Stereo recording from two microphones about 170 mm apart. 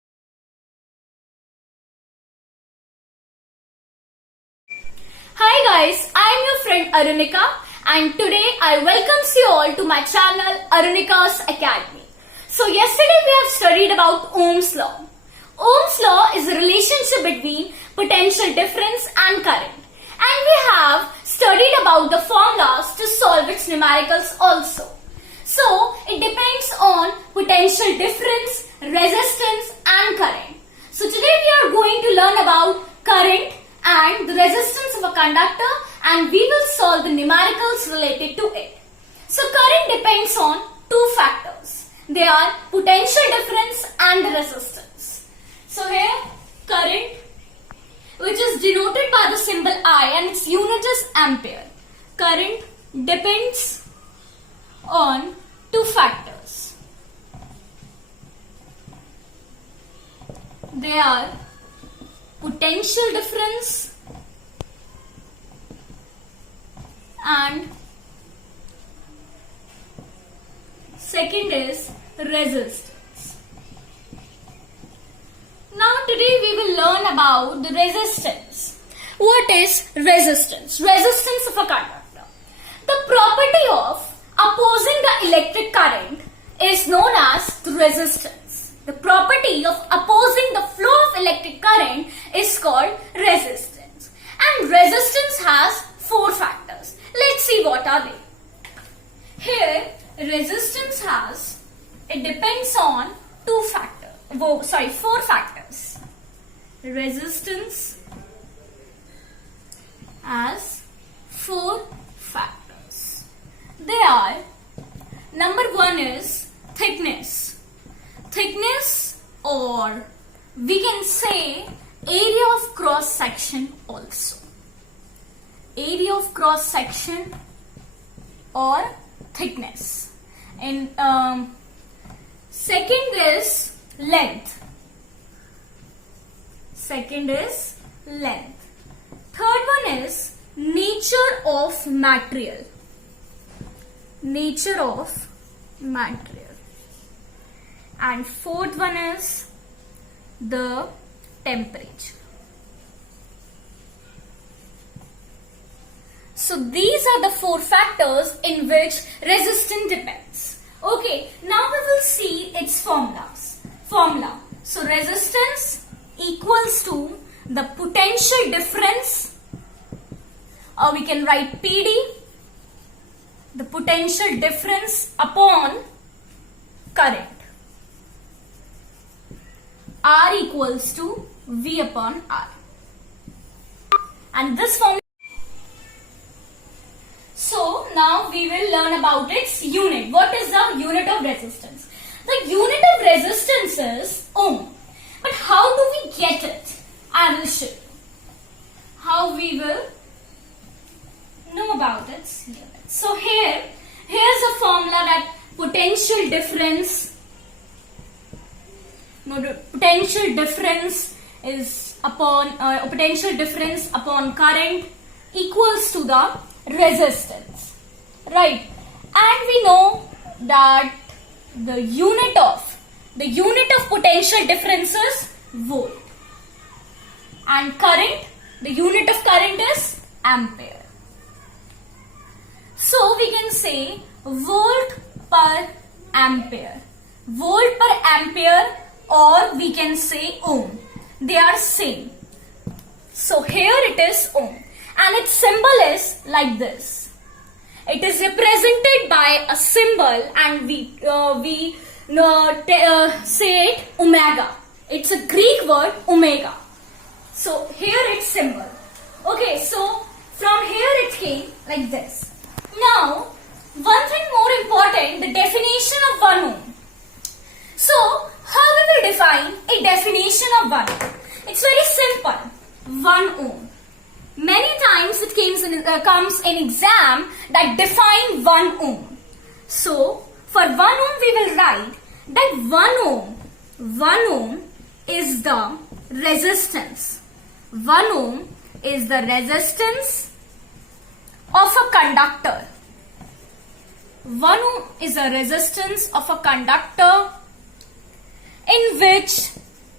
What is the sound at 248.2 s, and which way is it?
A woman's voice, 55° right (ahead or behind).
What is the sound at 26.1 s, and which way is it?
A child's voice, 15° right (ahead or behind).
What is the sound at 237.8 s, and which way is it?
A woman's voice, 10° right (ahead or behind).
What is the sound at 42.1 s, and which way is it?
A woman's voice, 15° right (ahead or behind).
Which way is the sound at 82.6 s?
15° right (ahead or behind).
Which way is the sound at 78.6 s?
45° right (ahead or behind).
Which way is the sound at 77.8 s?
10° right (ahead or behind).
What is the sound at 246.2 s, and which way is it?
A woman's voice, 10° right (ahead or behind).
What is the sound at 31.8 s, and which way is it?
A woman's voice, 15° right (ahead or behind).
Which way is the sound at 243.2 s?
50° right (ahead or behind).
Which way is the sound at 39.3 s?
15° right (ahead or behind).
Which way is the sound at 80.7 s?
25° right (ahead or behind).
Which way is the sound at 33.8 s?
15° right (ahead or behind).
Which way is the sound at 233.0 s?
15° right (ahead or behind).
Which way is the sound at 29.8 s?
15° right (ahead or behind).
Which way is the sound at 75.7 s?
15° right (ahead or behind).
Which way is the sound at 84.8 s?
15° right (ahead or behind).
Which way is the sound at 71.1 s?
15° right (ahead or behind).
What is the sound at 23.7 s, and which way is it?
A woman's voice, 15° right (ahead or behind).